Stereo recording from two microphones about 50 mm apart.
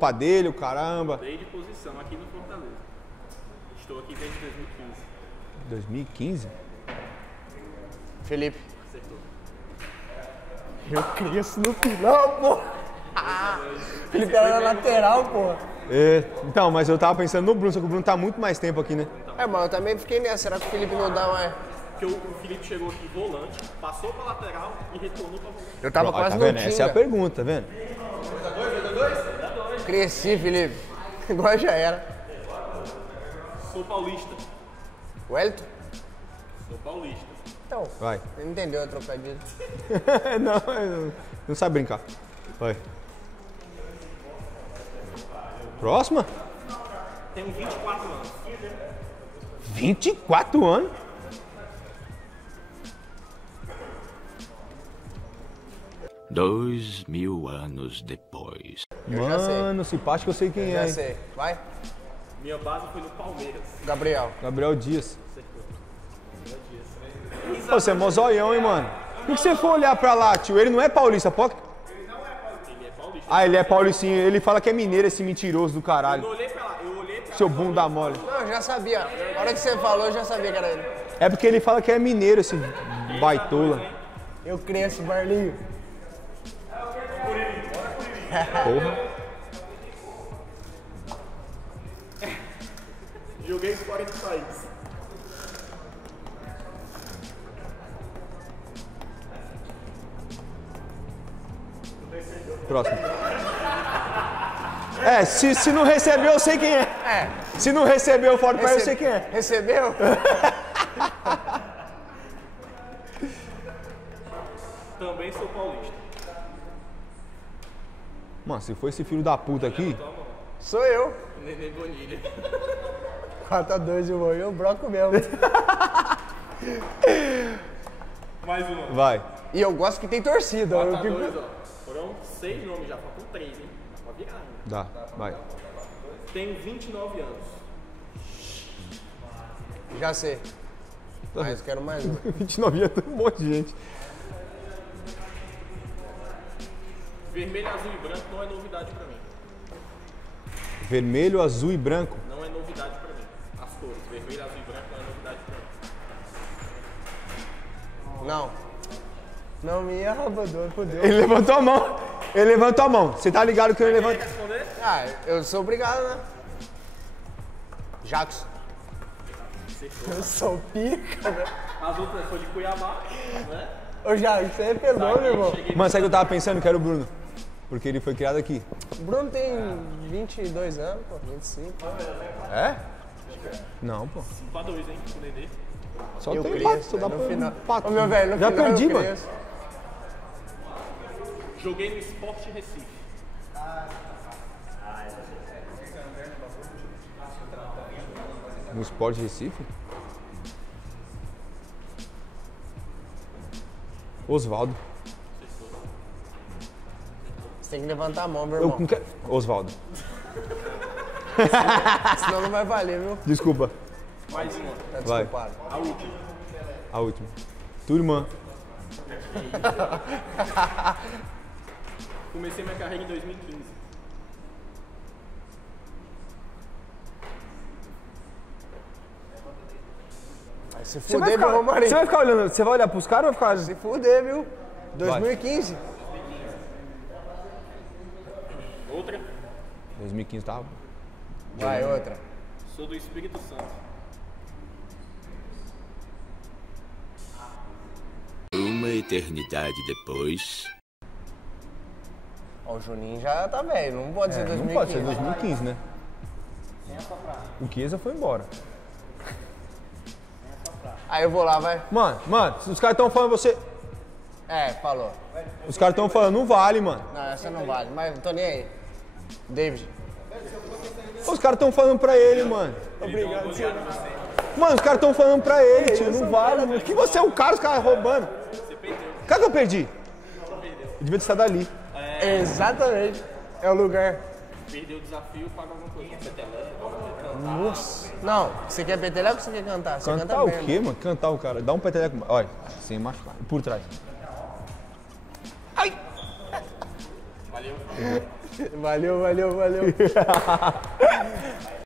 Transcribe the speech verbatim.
Padelho, caramba. Mudei de posição aqui no Fortaleza. Estou aqui desde dois mil e quinze. dois mil e quinze? Felipe. Acertou. Eu cresço no final, pô. Felipe era na lateral, pô. É, então, mas eu tava pensando no Bruno, só que o Bruno tá muito mais tempo aqui, né? É, mas eu também fiquei nessa. Será que o Felipe não dá mais? Porque o Felipe chegou aqui volante, passou pra lateral e retornou pra volante. Eu tava Pronto, quase tá no time. Essa é a pergunta, tá vendo? dois a dois, dois a dois? Cresci, Felipe. Igual já era. Sou paulista. Wellington? Sou paulista. Então, vai. Você não entendeu a trocadilha. Não, eu não sabe brincar. Vai. Próxima? Tenho vinte e quatro anos. vinte e quatro anos? Dois mil anos depois. Eu Mano, se pá, acho que eu sei quem eu é. Já sei. Vai. Minha base foi no Palmeiras. Gabriel. Gabriel Dias. Pô, você é mozoião, hein, mano? Por que você for olhar pra lá, tio? Ele não é paulista, pode? Ele não é paulista. Ele é paulista. Ah, ele é paulistinho. Ele fala que é mineiro, esse mentiroso do caralho. Eu não olhei pra lá. Eu olhei pra Seu bunda mole. Não, eu já sabia. Na hora que você falou, eu já sabia que era ele. É porque ele fala que é mineiro, esse baitola. Eu cresço, Barlinho. Porra. Joguei fora do país. Próximo. É, se, se não recebeu, eu sei quem é. É. Se não recebeu fora do país, eu sei quem é. Recebeu? Também sou paulista. Mano, se for esse filho da puta aqui... Sou eu. Nenê Bonilha. quatro a dois, irmão. Eu broco mesmo. Mais uma. Vai. E eu gosto que tem torcida. quatro a dois, ó. Foram seis nomes já. Faltam três, hein? Dá pra virar, hein? Dá. Vai. Tenho vinte e nove anos. Já sei. Mas eu quero mais um. vinte e nove anos, tem um monte de gente. Vermelho, azul e branco não é novidade pra mim. Vermelho, azul e branco? Não é novidade pra mim. As cores, vermelho, azul e branco não é novidade pra mim. Não. Não me abandona, fodeu. Ele levantou a mão. Ele levantou a mão. Você tá ligado que eu levanto? Quer responder? Ah, eu sou obrigado, né? Jacques. Eu sou pica, velho. As outras foi de Cuiabá, né? Ô, Jacques, você é pelão, meu irmão. Mano, sabe o que eu tava pensando? Que era o Bruno. Porque ele foi criado aqui. O Bruno tem vinte e dois anos, pô. vinte e cinco. É? Não, pô. cinco a dois, hein? Com o Nenê. Só eu tem empate, só dá pra final. Ô, meu velho, no já final perdi, mano. Joguei no Sport Recife. No Sport Recife? Osvaldo. Você tem que levantar a mão, meu irmão. Eu... Osvaldo. Senão não vai valer, viu? Desculpa. Mais uma. Tá desculpado. Vai. A última. A última. Tua irmã. Comecei minha carreira em dois mil e quinze. Vai se fuder, você vai ficar, meu Romarinho. Você vai ficar olhando, você vai olhar pros caras ou vai ficar... Se fuder, viu? dois mil e quinze. Outra? dois mil e quinze tava. Vai, outra. Sou do Espírito Santo. Uma eternidade depois. Ó, o Juninho já tá velho, não pode ser é, dois mil e quinze. Não pode ser dois mil e quinze, né? O Chiesa foi embora. Aí eu vou lá, vai. Mano, mano, se os caras tão falando você... É, falou. Os caras tão falando, não vale, mano. Não, essa não vale, mas não tô nem aí. David. Os caras tão falando pra ele, mano. Obrigado, tio. Mano, os caras estão falando pra ele, tio, não vale. Mano. Que você é um cara, os caras roubando. Você perdeu. Cadê que eu perdi? Você perdeu. Eu devia ter estado ali. É... Exatamente. É o lugar. Perdeu o desafio, paga alguma coisa. Nossa. Não, você quer peteleco ou você quer cantar? Você cantar canta o quê, mano? Cantar o cara. Dá um peteleco. Olha, sem machucar. Por trás. Ai! Valeu. Valeu, valeu, valeu.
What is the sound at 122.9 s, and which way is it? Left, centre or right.
Chuckle, centre.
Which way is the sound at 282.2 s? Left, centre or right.
Right.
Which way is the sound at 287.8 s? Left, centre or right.
Right.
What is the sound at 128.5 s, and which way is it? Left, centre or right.
A man's voice, centre.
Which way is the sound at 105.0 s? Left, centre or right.
Centre.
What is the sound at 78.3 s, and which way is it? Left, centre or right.
A man's voice, right.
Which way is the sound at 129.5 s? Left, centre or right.
Right.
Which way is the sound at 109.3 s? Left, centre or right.
Right.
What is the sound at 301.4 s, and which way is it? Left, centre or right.
Bow-wow, centre.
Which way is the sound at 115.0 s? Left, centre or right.
Centre.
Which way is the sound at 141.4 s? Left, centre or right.
Right.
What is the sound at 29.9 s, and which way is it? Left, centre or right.
Speech, right.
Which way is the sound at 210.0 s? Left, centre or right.
Centre.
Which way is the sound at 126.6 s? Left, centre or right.
Right.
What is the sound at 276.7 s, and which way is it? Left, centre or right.
A man's voice, left.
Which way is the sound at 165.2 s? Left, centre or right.
Right.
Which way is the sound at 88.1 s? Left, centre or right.
Centre.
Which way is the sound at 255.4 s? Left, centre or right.
Centre.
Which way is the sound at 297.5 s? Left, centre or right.
Centre.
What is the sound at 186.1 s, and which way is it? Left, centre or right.
A man's voice, centre.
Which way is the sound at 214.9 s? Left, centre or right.
Centre.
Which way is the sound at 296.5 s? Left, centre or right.
Centre.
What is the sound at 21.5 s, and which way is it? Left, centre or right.
Speech, centre.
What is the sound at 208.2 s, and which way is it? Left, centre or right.
A man's voice, right.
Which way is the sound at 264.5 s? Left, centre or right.
Right.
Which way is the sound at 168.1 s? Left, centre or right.
Right.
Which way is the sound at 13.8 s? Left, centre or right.
Right.